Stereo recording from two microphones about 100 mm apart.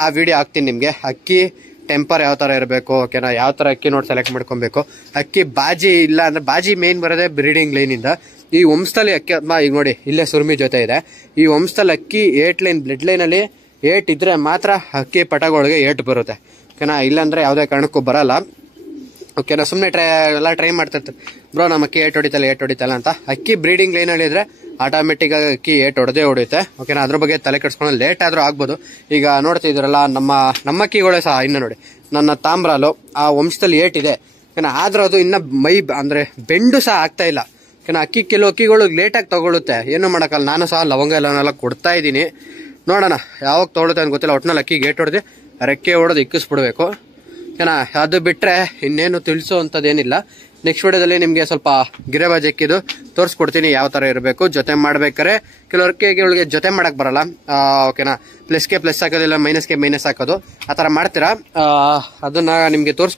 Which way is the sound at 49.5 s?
60° right (ahead or behind).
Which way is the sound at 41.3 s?
20° right (ahead or behind).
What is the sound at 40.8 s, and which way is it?
Speech, 40° right (ahead or behind).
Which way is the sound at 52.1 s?
30° right (ahead or behind).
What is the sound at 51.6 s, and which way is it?
Speech, 55° right (ahead or behind).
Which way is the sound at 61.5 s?
65° right (ahead or behind).